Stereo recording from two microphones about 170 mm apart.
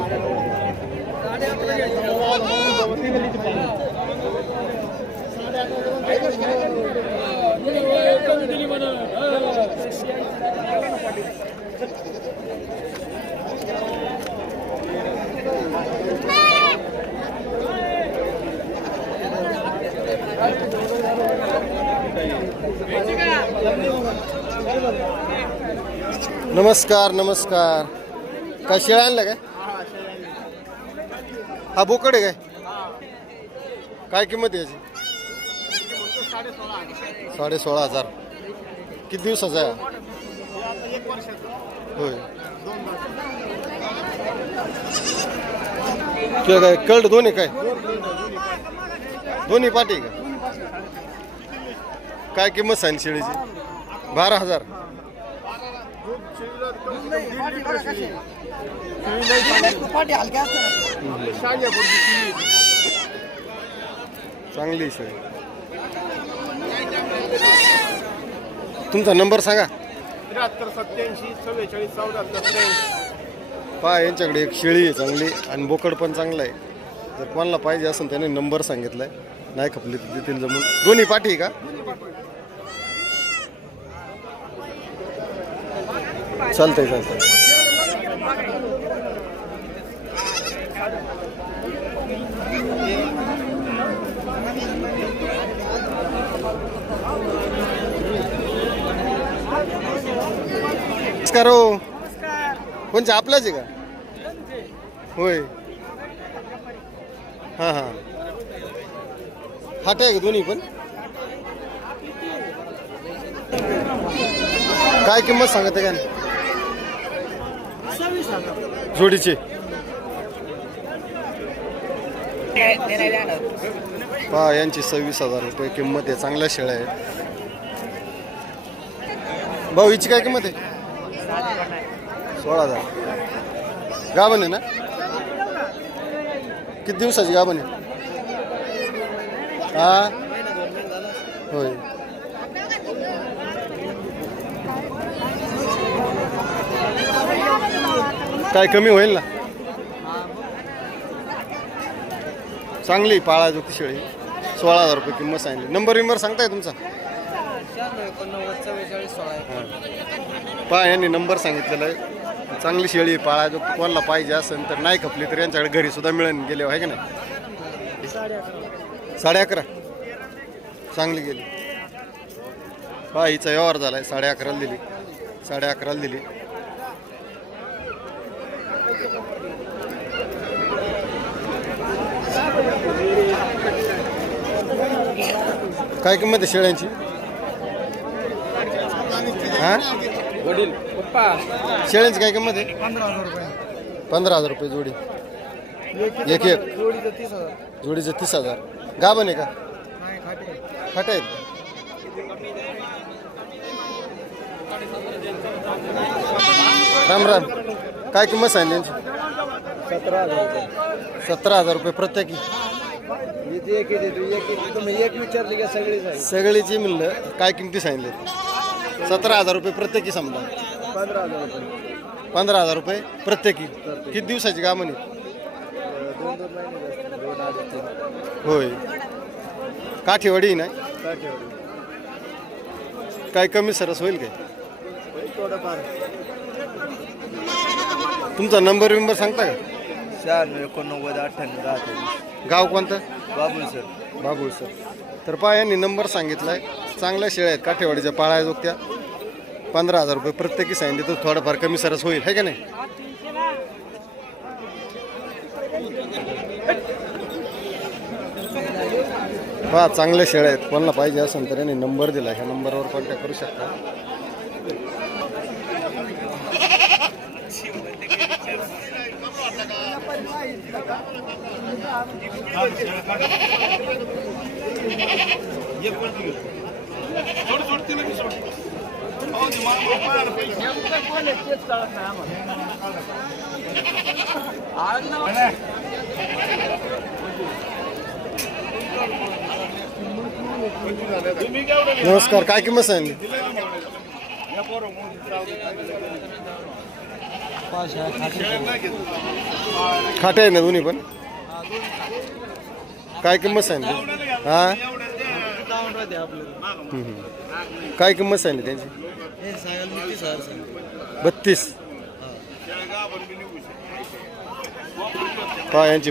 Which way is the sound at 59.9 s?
30° left (ahead or behind).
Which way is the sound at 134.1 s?
30° left (ahead or behind).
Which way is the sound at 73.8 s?
15° left (ahead or behind).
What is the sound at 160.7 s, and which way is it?
A man's voice, 10° left (ahead or behind).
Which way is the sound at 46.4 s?
Centre (ahead or behind).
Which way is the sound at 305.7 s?
40° left (ahead or behind).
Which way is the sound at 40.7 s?
45° left (ahead or behind).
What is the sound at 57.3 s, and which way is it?
Speech, 10° right (ahead or behind).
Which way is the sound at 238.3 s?
10° left (ahead or behind).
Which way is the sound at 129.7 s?
15° left (ahead or behind).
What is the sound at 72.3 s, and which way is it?
Speech, 30° left (ahead or behind).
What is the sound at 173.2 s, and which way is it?
A man's voice, 10° left (ahead or behind).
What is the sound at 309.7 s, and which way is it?
Speech, 60° left (ahead or behind).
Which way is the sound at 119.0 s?
10° left (ahead or behind).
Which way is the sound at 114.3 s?
55° left (ahead or behind).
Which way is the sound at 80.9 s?
15° left (ahead or behind).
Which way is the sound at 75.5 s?
5° right (ahead or behind).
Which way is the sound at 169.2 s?
15° left (ahead or behind).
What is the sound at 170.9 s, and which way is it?
Speech, 20° left (ahead or behind).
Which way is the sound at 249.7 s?
15° left (ahead or behind).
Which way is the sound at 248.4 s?
15° left (ahead or behind).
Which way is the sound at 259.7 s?
5° left (ahead or behind).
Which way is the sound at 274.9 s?
40° right (ahead or behind).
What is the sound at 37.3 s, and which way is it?
Speech, 30° left (ahead or behind).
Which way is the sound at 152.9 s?
5° left (ahead or behind).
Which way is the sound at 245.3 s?
15° left (ahead or behind).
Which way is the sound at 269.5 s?
75° left (ahead or behind).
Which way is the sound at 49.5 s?
Centre (ahead or behind).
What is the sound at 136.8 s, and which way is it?
Speech, 30° left (ahead or behind).